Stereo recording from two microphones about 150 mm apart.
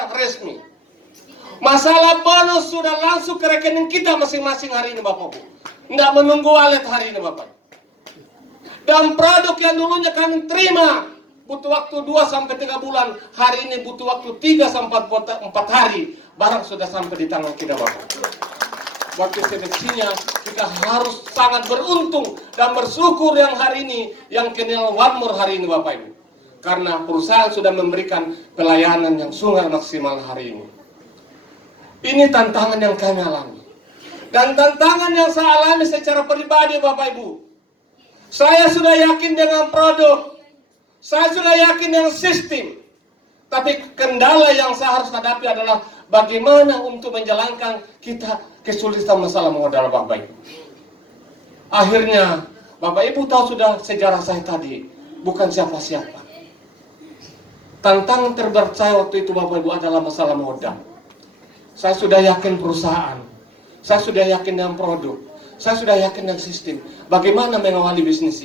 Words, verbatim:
resmi. Masalah bonus sudah langsung ke rekening kita masing-masing hari ini Bapak Bu. Tidak menunggu walet hari ini Bapak. Dan produk yang dulunya kami terima butuh waktu dua sampai tiga bulan, hari ini butuh waktu tiga sampai empat hari, barang sudah sampai di tangan kita Bapak. Waktu semestinya kita harus sangat beruntung dan bersyukur yang hari ini, yang kenal Warmor hari ini Bapak Ibu. Karena perusahaan sudah memberikan pelayanan yang sangat maksimal hari ini. Ini tantangan yang kami alami. Dan tantangan yang saya alami secara pribadi Bapak Ibu. Saya sudah yakin dengan produk. Saya sudah yakin dengan sistem. Tapi kendala yang saya harus hadapi adalah bagaimana untuk menjalankan kita kesulitan masalah modal Bapak Ibu. Akhirnya Bapak Ibu tahu sudah sejarah saya tadi. Bukan siapa-siapa. Tantangan terberat saya waktu itu Bapak Ibu adalah masalah modal. Saya sudah yakin perusahaan, saya sudah yakin dengan produk, saya sudah yakin dengan sistem. Bagaimana mengawali bisnis ini?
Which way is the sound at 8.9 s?
45° right (ahead or behind).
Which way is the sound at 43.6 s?
45° right (ahead or behind).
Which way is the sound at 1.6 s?
45° right (ahead or behind).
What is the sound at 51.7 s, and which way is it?
A man's voice, 45° right (ahead or behind).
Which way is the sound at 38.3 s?
45° right (ahead or behind).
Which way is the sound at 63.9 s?
45° right (ahead or behind).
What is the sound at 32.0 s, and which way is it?
A man's voice, 45° right (ahead or behind).